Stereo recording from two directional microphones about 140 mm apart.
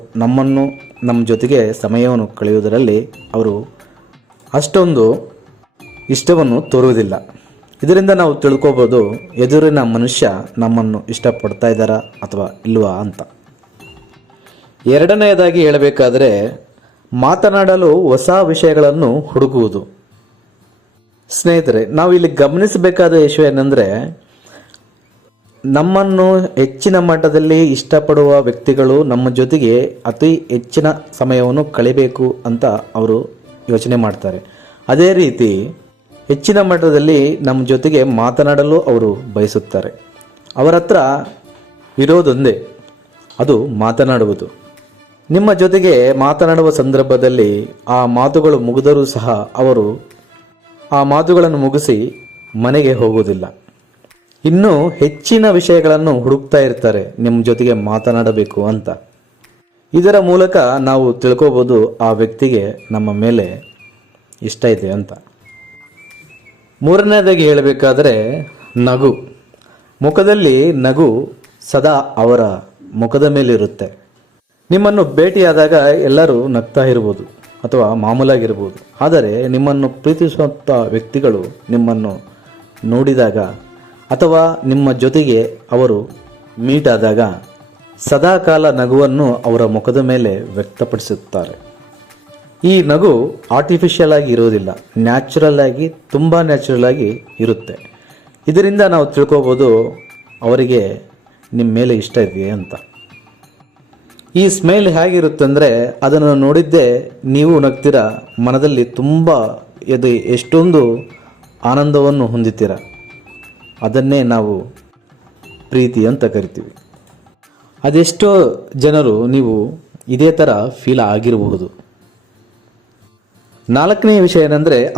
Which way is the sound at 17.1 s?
25° right (ahead or behind).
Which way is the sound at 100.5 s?
20° right (ahead or behind).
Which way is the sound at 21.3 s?
25° right (ahead or behind).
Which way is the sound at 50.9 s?
20° right (ahead or behind).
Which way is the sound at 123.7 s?
30° right (ahead or behind).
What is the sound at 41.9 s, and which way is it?
A man's voice, 20° right (ahead or behind).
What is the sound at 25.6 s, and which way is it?
A man's voice, 15° right (ahead or behind).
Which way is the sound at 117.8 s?
45° right (ahead or behind).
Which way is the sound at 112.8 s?
Centre (ahead or behind).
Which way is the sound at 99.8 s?
Centre (ahead or behind).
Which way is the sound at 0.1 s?
15° right (ahead or behind).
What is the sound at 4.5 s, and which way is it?
A man's voice, 20° right (ahead or behind).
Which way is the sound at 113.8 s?
25° right (ahead or behind).